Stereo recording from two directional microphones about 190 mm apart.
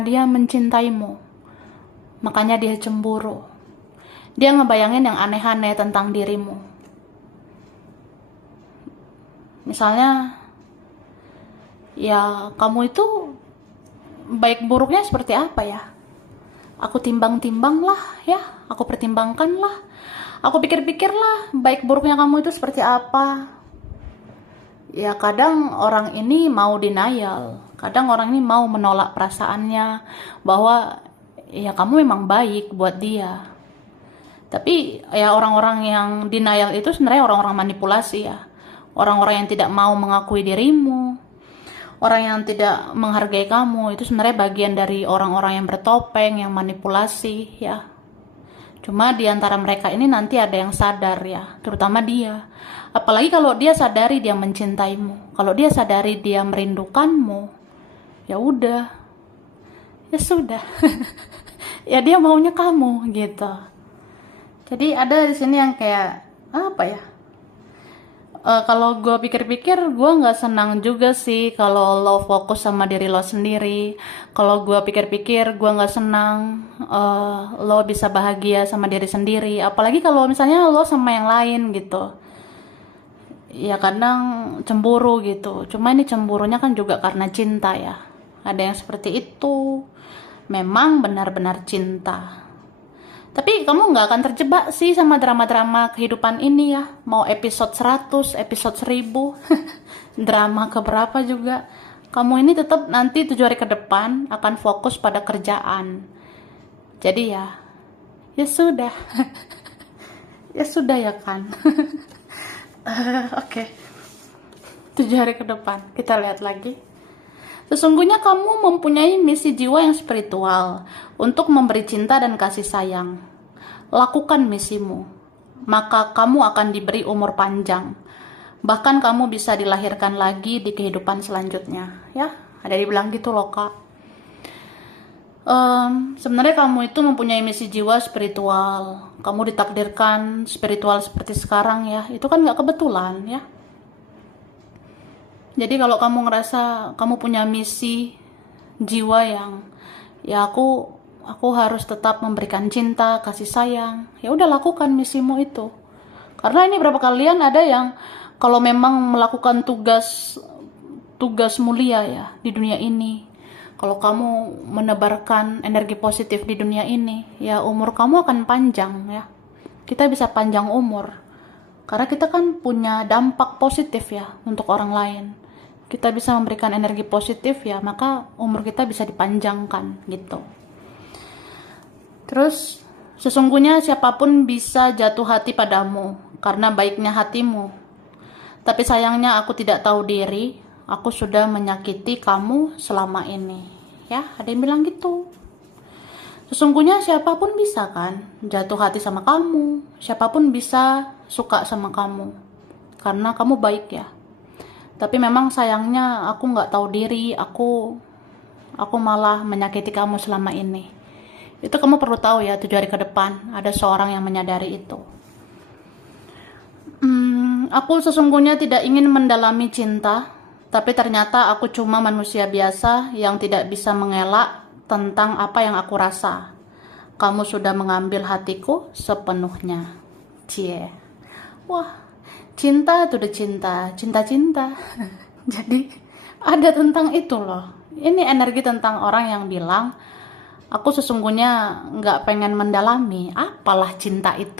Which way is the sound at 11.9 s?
30° left (ahead or behind).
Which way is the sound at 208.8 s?
25° left (ahead or behind).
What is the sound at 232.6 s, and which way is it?
A woman's voice, 20° left (ahead or behind).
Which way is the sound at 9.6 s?
30° left (ahead or behind).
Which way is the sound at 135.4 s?
25° left (ahead or behind).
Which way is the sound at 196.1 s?
25° left (ahead or behind).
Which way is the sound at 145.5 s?
30° left (ahead or behind).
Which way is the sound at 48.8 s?
35° left (ahead or behind).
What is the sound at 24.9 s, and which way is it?
A woman's voice, 15° left (ahead or behind).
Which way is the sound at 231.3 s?
20° left (ahead or behind).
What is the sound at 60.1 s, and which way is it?
A woman's voice, 30° left (ahead or behind).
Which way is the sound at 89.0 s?
30° left (ahead or behind).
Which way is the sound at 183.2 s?
35° left (ahead or behind).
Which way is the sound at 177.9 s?
25° left (ahead or behind).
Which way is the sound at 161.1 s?
30° left (ahead or behind).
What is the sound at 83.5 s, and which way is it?
A woman's voice, 25° left (ahead or behind).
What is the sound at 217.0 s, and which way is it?
A woman's voice, 20° left (ahead or behind).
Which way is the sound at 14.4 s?
35° left (ahead or behind).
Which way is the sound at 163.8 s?
45° left (ahead or behind).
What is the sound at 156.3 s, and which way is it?
Speech, 25° left (ahead or behind).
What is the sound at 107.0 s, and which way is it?
A woman's voice, 30° left (ahead or behind).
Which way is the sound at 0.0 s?
30° left (ahead or behind).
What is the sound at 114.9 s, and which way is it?
A woman's voice, 25° left (ahead or behind).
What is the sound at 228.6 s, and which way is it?
A woman's voice, 30° left (ahead or behind).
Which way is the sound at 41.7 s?
20° left (ahead or behind).